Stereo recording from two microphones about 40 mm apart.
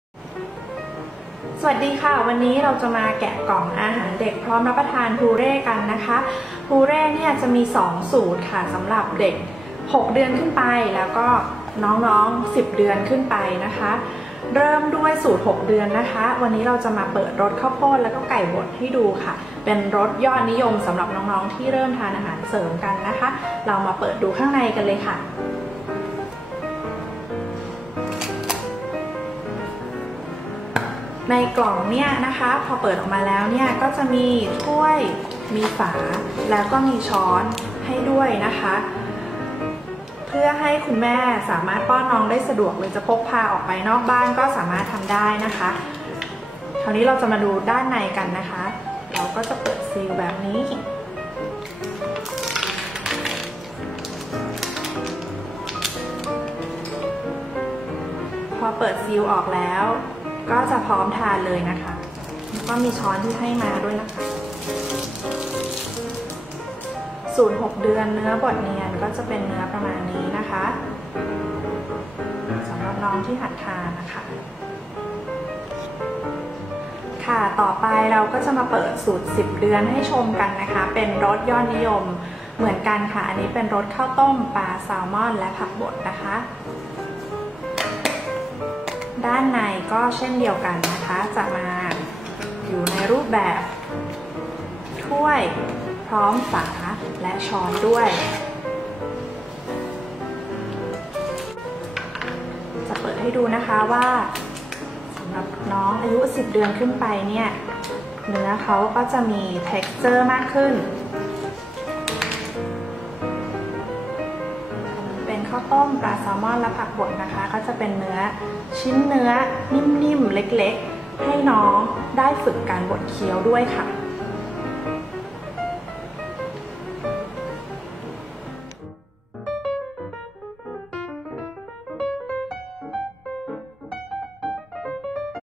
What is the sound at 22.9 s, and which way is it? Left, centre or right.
A woman's voice, centre.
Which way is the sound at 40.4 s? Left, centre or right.
Centre.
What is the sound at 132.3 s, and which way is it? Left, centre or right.
Music, centre.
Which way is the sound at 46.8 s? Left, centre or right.
Centre.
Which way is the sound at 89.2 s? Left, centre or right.
Centre.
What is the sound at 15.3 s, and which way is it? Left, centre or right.
A woman's voice, centre.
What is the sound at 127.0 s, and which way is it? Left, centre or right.
Music, centre.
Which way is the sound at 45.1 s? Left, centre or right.
Centre.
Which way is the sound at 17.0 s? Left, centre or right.
Centre.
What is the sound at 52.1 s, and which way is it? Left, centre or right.
Music, centre.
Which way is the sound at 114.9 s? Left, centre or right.
Centre.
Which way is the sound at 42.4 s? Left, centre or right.
Right.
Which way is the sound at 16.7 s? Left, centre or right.
Right.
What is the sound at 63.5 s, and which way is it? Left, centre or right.
Music, centre.